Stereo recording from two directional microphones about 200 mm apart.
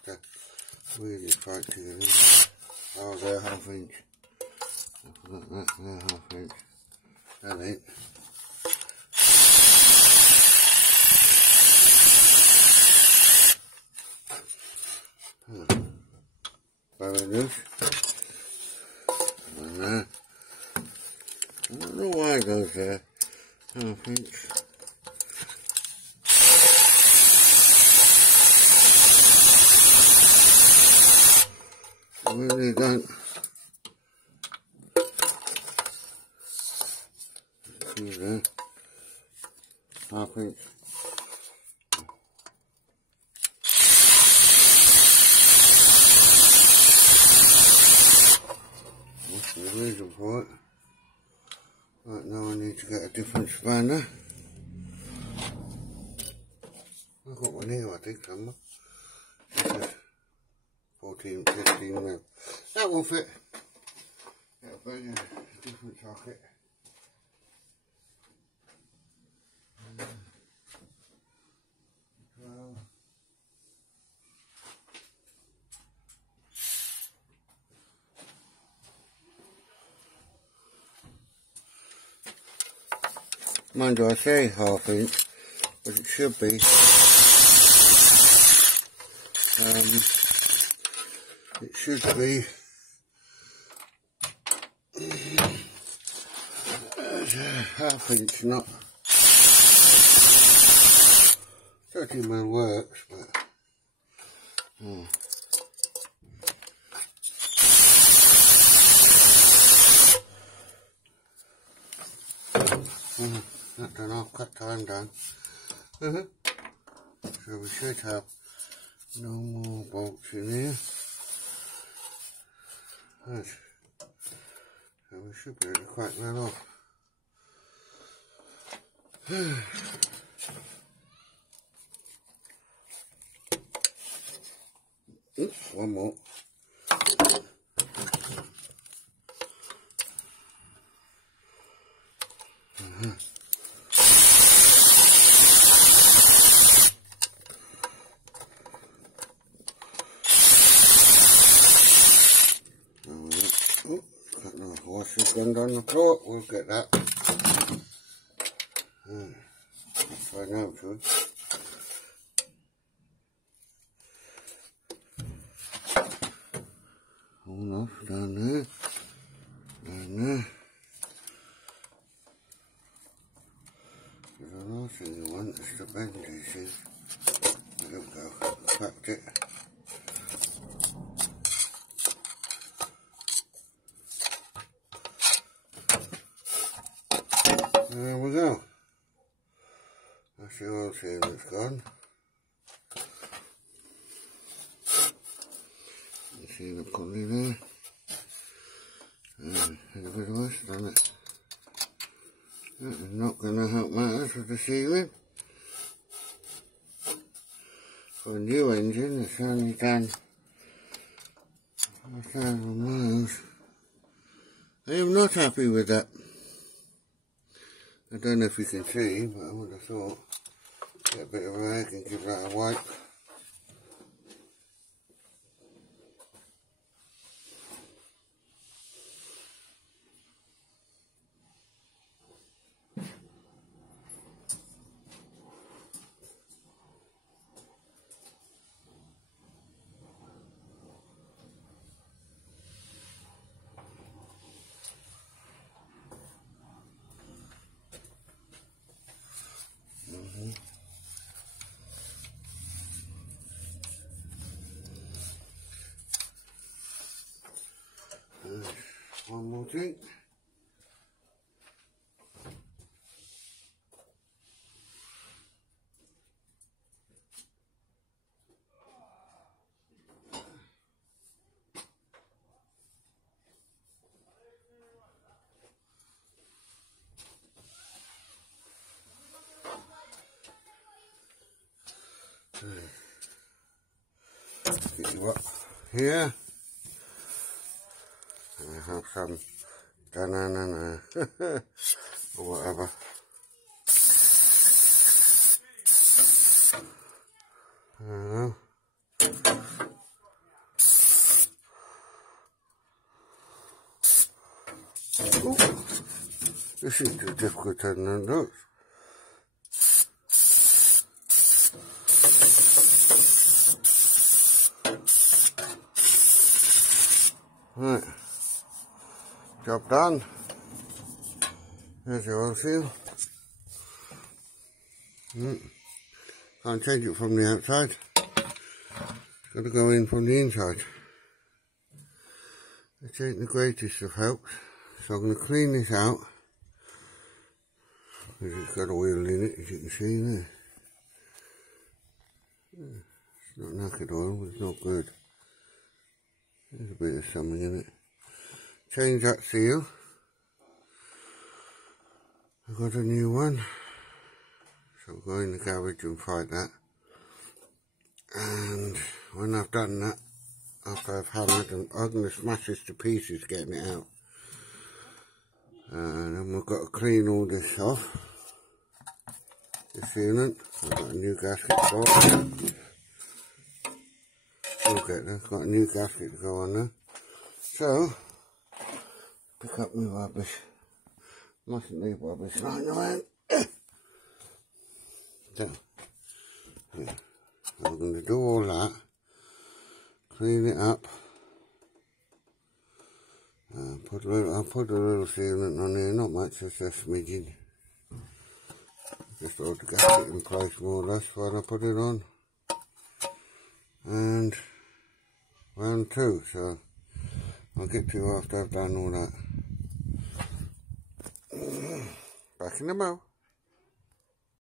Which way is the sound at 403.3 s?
25° left (ahead or behind).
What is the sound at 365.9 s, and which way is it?
Speech, 10° right (ahead or behind).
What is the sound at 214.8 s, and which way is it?
Speech, 55° left (ahead or behind).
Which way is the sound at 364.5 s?
5° right (ahead or behind).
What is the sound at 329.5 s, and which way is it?
Speech, 40° left (ahead or behind).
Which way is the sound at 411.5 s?
Centre (ahead or behind).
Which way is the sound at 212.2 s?
40° left (ahead or behind).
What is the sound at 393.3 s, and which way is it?
Speech, 30° left (ahead or behind).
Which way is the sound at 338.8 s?
Centre (ahead or behind).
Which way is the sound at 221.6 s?
60° left (ahead or behind).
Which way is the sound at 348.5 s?
20° left (ahead or behind).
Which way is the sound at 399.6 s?
25° left (ahead or behind).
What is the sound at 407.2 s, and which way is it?
Speech, 35° left (ahead or behind).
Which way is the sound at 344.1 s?
25° left (ahead or behind).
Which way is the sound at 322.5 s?
10° right (ahead or behind).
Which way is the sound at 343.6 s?
Centre (ahead or behind).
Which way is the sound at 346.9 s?
20° left (ahead or behind).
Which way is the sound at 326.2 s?
15° left (ahead or behind).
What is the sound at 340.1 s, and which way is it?
Speech, 20° left (ahead or behind).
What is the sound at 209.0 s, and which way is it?
Speech, 35° left (ahead or behind).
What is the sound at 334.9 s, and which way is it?
Speech, 20° left (ahead or behind).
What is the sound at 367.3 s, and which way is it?
Speech, 15° left (ahead or behind).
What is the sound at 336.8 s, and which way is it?
Snort, 15° left (ahead or behind).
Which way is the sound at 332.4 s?
10° right (ahead or behind).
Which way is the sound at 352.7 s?
5° left (ahead or behind).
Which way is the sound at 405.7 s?
20° left (ahead or behind).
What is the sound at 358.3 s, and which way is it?
Speech, centre (ahead or behind).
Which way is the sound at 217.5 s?
55° left (ahead or behind).